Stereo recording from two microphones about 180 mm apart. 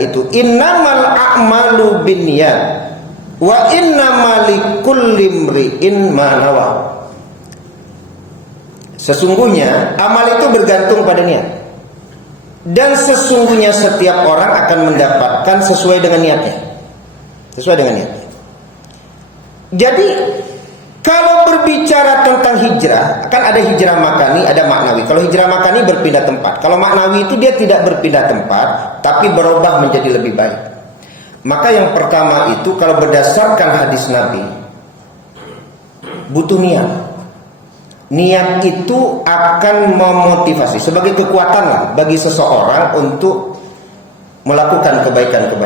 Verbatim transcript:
itu innamal a'malu binniyat wa innamal likulli imri'in ma nawa. Sesungguhnya amal itu bergantung pada niat, dan sesungguhnya setiap orang akan mendapatkan sesuai dengan niatnya. Sesuai dengan niatnya. Jadi kalau berbicara tentang hijrah, kan ada hijrah makani, ada maknawi. Kalau hijrah makani berpindah tempat. Kalau maknawi itu dia tidak berpindah tempat, tapi berubah menjadi lebih baik. Maka yang pertama itu kalau berdasarkan hadis Nabi, butuh niat. Niat itu akan memotivasi sebagai kekuatan lah bagi seseorang untuk melakukan kebaikan-kebaikan.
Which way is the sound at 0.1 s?
40° left (ahead or behind).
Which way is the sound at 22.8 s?
40° left (ahead or behind).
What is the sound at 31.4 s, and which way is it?
Mantra, 50° left (ahead or behind).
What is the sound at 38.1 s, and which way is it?
Mantra, 45° left (ahead or behind).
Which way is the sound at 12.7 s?
40° left (ahead or behind).